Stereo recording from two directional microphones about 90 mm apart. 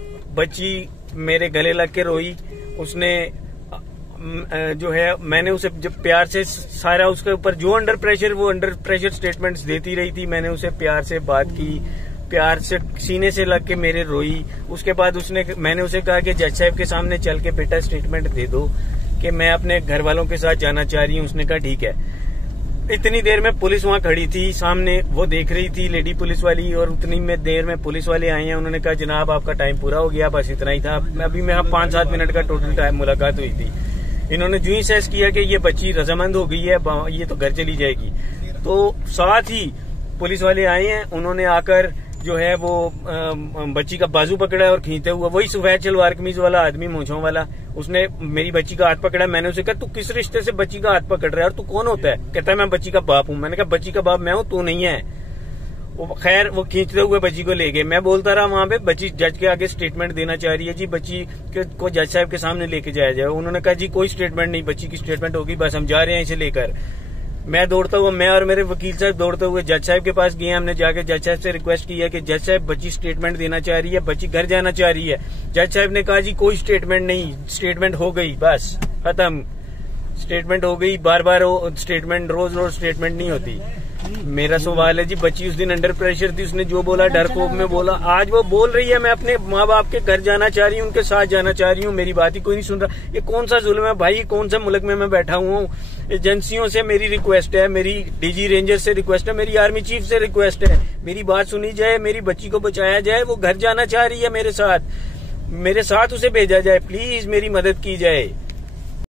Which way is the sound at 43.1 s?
20° right (ahead or behind).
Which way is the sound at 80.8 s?
20° right (ahead or behind).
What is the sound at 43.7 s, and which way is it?
Speech, 20° right (ahead or behind).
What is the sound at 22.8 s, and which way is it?
Speech, 15° right (ahead or behind).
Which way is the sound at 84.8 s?
15° right (ahead or behind).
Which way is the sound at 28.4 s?
15° right (ahead or behind).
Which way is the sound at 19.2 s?
20° right (ahead or behind).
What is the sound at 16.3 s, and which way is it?
Speech, 30° right (ahead or behind).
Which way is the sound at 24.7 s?
20° right (ahead or behind).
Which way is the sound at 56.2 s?
15° right (ahead or behind).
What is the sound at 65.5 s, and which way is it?
Speech, 20° right (ahead or behind).